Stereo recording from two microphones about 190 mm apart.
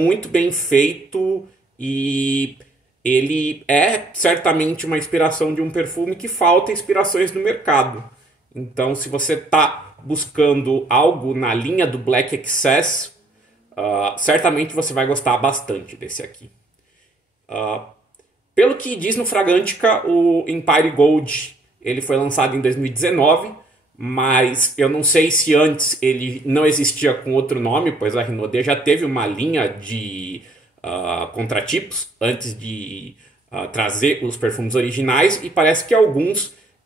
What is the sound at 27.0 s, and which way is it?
Speech, 5° left (ahead or behind).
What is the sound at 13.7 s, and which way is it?
Speech, 5° left (ahead or behind).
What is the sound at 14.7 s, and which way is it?
Speech, 45° left (ahead or behind).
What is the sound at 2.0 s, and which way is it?
Speech, 45° left (ahead or behind).